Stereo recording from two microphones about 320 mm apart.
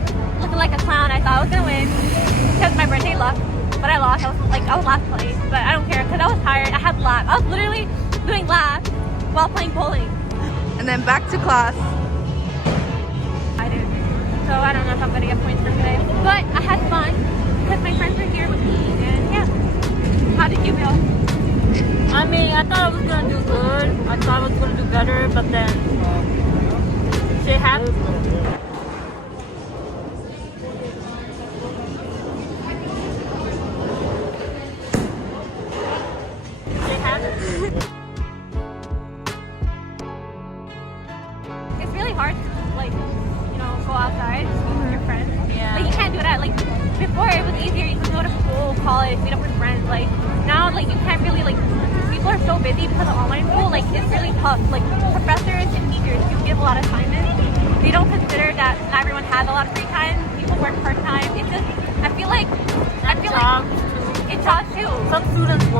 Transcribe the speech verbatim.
looking like a clown. I thought I was gonna win because my birthday luck, but I lost. I was like, I was last place, but I don't care because I was tired. I had laps. I was literally doing laps while playing bowling. And then back to class. I did. So I don't know if I'm gonna get points for today, but I had fun because my friends were here with me, and yeah. How did you feel? I mean, I thought I was gonna do good. I thought I was gonna do better, but then shit happened. Shit happened. It's really hard to, like, you know, go outside with your friends. Yeah. Like, you can't do that. Like, before it was easier. You could go to school, college, meet up with friends. Like, now, like, you can't really, like, people are so busy because of online school. Like, it's really tough. Like, professors and teachers do give a lot of assignments. They don't consider that not everyone has a lot of free time. People work part time. It's just, I feel like, I feel like it's tough too. Some students work.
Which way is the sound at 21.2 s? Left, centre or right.
Centre.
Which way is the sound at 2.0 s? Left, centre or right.
Right.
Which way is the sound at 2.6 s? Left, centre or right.
Centre.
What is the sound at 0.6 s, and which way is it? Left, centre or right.
Speech, centre.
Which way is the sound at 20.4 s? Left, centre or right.
Centre.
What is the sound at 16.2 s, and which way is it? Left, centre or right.
Speech, centre.